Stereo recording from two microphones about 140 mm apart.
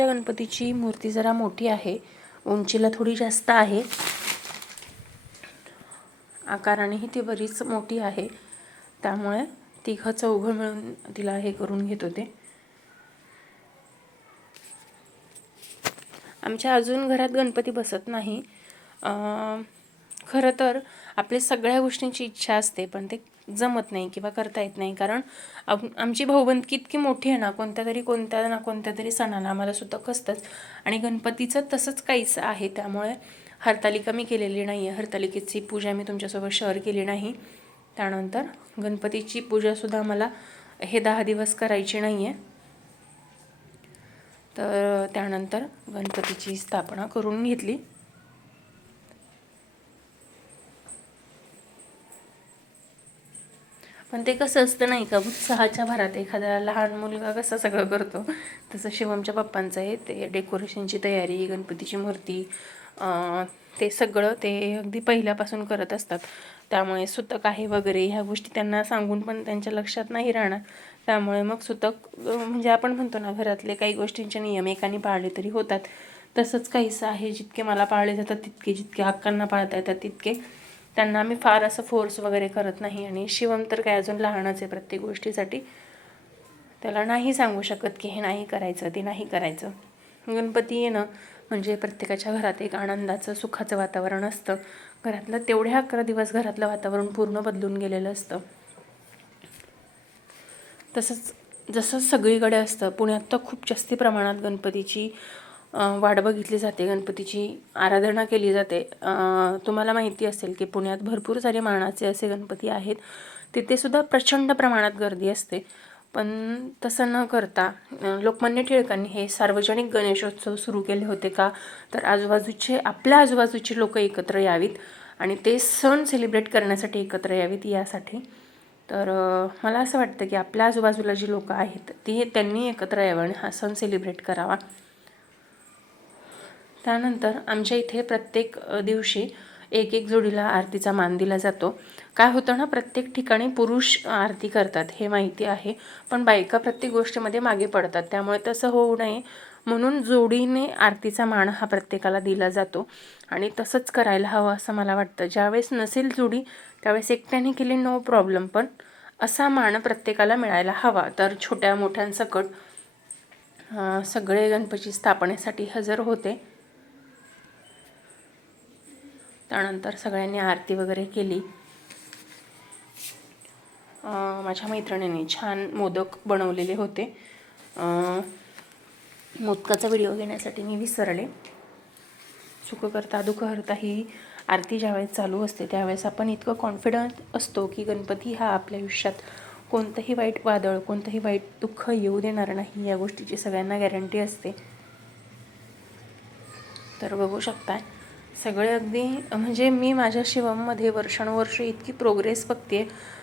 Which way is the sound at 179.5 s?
20° right (ahead or behind).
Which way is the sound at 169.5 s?
5° left (ahead or behind).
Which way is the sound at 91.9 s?
Centre (ahead or behind).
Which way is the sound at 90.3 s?
10° right (ahead or behind).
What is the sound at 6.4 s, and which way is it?
A woman's voice, 5° right (ahead or behind).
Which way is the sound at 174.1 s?
Centre (ahead or behind).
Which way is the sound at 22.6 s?
5° right (ahead or behind).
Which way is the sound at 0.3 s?
5° right (ahead or behind).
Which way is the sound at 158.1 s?
10° left (ahead or behind).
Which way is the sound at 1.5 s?
Centre (ahead or behind).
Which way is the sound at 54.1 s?
5° right (ahead or behind).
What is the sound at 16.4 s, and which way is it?
A woman's voice, 5° right (ahead or behind).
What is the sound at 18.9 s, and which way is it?
A woman's voice, centre (ahead or behind).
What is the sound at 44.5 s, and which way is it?
A woman's voice, centre (ahead or behind).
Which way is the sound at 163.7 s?
Centre (ahead or behind).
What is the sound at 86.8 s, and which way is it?
A woman's voice, 5° right (ahead or behind).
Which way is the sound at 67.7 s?
10° right (ahead or behind).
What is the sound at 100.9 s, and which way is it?
A woman's voice, 15° left (ahead or behind).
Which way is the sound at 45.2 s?
Centre (ahead or behind).